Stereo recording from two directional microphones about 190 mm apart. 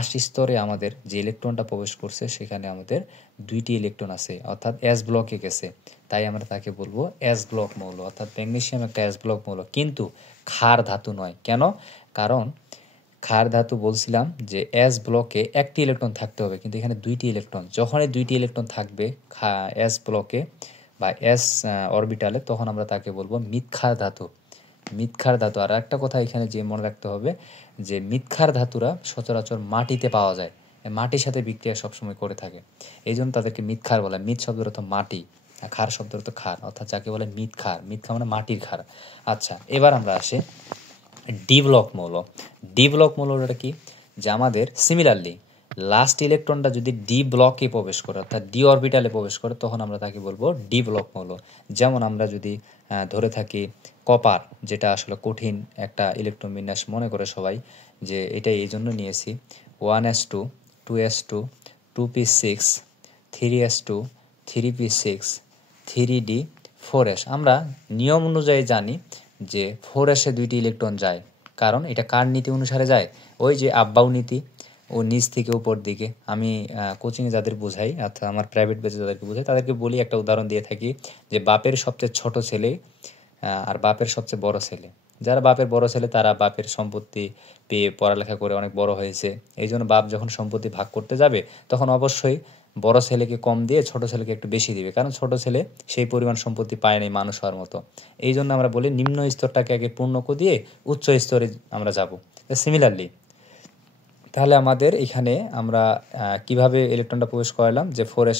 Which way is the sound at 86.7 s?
30° left (ahead or behind).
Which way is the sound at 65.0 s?
30° left (ahead or behind).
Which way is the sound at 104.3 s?
35° left (ahead or behind).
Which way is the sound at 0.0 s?
35° left (ahead or behind).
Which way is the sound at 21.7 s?
35° left (ahead or behind).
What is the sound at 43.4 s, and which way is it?
Speech, 30° left (ahead or behind).